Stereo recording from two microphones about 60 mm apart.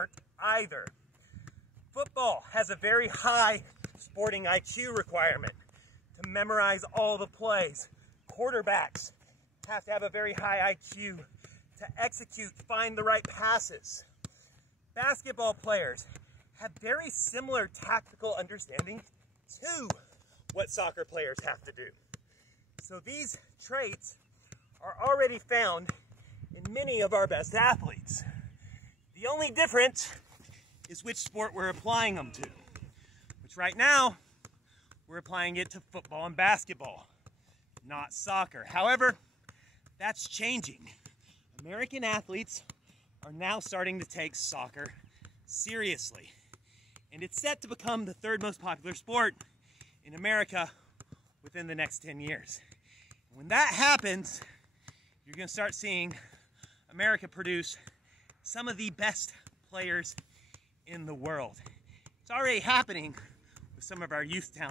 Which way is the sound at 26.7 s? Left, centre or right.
Left.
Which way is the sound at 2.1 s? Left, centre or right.
Left.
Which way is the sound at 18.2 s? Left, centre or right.
Left.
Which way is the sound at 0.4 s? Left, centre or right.
Left.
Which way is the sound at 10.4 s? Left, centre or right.
Left.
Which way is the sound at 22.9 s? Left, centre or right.
Left.